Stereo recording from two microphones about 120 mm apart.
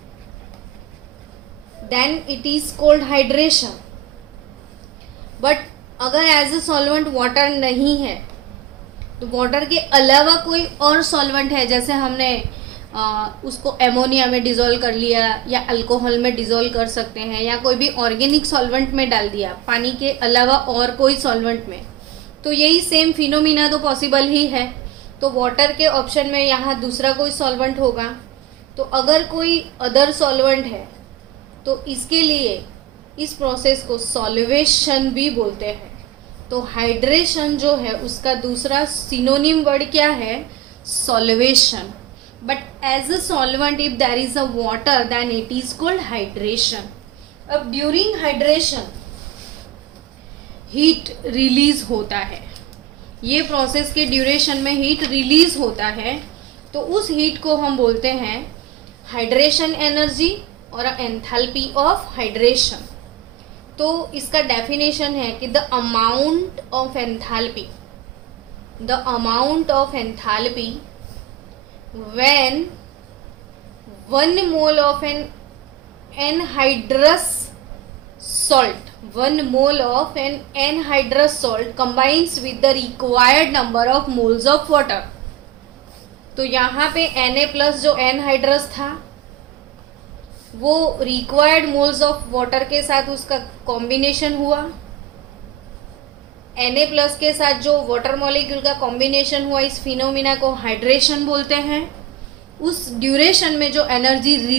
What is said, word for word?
then it is called hydration. But अगर as a solvent water नहीं है तो वाटर के अलावा कोई और सॉल्वेंट है, जैसे हमने आ, उसको एमोनिया में डिज़ोल्व कर लिया या अल्कोहल में डिज़ोल्व कर सकते हैं या कोई भी ऑर्गेनिक सॉल्वेंट में डाल दिया, पानी के अलावा और कोई सॉल्वेंट में, तो यही सेम फिनोमिना तो पॉसिबल ही है। तो वाटर के ऑप्शन में यहाँ दूसरा कोई सॉल्वेंट होगा। तो अगर कोई अदर सॉल्वेंट है तो इसके लिए इस प्रोसेस को सॉल्वेशन भी बोलते हैं। तो हाइड्रेशन जो है उसका दूसरा सिनोनिम वर्ड क्या है? Solvation. But as a solvent if there is a water then it is called hydration. अब ड्यूरिंग हाइड्रेशन हीट रिलीज होता है, ये प्रोसेस के ड्यूरेशन में हीट रिलीज होता है, तो उस हीट को हम बोलते हैं हाइड्रेशन एनर्जी और एंथैल्पी ऑफ हाइड्रेशन। तो इसका डेफिनेशन है कि the amount of enthalpy the amount of enthalpy when one mole of N anhydrous salt one mole of an anhydrous salt combines with the required number of moles of water। तो यहाँ पे Na plus जो anhydrous था वो required moles of water के साथ उसका combination हुआ, Na प्लस के साथ जो वाटर मॉलिक्यूल का कॉम्बिनेशन हुआ, इस फिनोमिना को हाइड्रेशन बोलते हैं। उस ड्यूरेशन में जो एनर्जी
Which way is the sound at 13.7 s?
45° right (ahead or behind).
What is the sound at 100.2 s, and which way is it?
A woman's voice, 70° right (ahead or behind).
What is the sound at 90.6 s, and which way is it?
A woman's voice, 55° right (ahead or behind).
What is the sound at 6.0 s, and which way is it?
A woman's voice, 40° right (ahead or behind).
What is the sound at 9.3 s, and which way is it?
A woman's voice, 45° right (ahead or behind).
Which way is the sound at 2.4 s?
35° right (ahead or behind).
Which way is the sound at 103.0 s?
65° right (ahead or behind).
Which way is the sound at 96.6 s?
60° right (ahead or behind).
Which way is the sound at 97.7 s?
45° right (ahead or behind).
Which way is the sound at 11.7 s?
70° right (ahead or behind).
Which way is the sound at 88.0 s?
55° right (ahead or behind).